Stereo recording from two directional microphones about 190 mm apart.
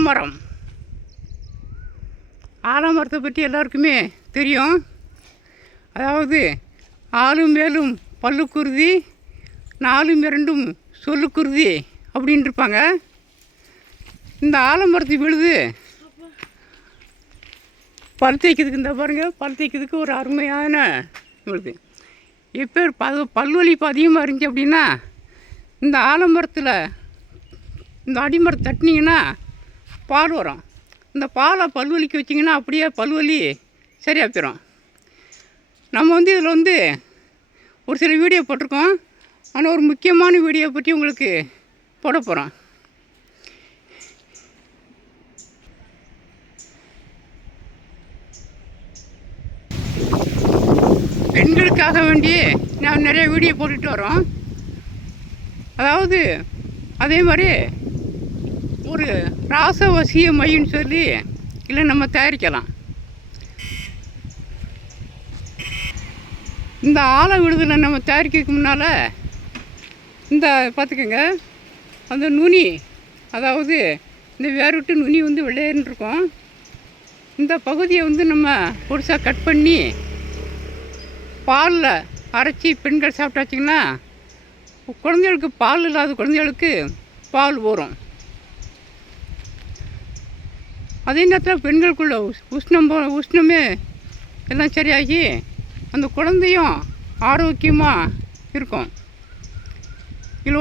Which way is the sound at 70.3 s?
Centre (ahead or behind).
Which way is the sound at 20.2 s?
10° right (ahead or behind).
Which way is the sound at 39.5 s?
15° right (ahead or behind).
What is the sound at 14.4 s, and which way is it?
Speech, centre (ahead or behind).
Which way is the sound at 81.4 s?
Centre (ahead or behind).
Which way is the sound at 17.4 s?
35° left (ahead or behind).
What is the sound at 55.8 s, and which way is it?
Speech, 5° right (ahead or behind).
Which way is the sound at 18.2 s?
5° left (ahead or behind).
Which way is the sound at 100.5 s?
Centre (ahead or behind).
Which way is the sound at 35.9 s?
Centre (ahead or behind).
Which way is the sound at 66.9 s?
5° right (ahead or behind).